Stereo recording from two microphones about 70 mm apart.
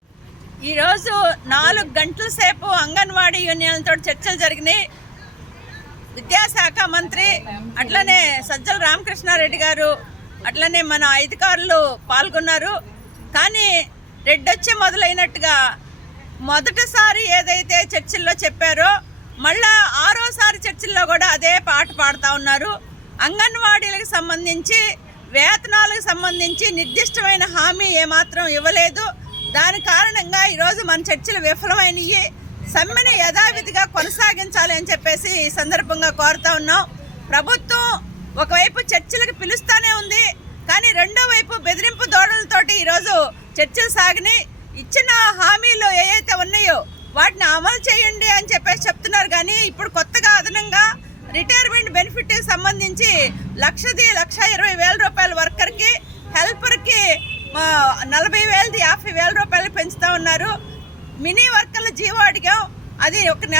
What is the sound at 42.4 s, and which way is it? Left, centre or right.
A woman's voice, left.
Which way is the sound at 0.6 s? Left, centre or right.
Left.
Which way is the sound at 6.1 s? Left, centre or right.
Left.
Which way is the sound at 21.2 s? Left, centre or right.
Left.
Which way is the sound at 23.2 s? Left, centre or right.
Left.